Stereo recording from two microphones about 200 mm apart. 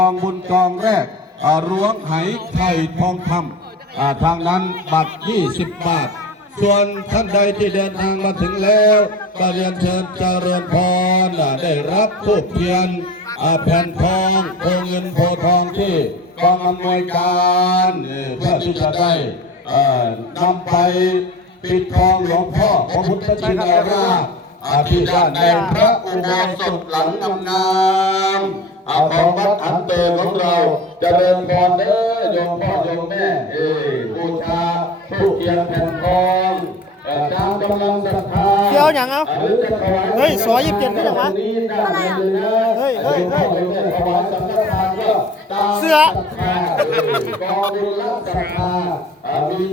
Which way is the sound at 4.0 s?
20° right (ahead or behind).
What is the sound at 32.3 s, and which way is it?
Mantra, 45° left (ahead or behind).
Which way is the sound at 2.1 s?
40° right (ahead or behind).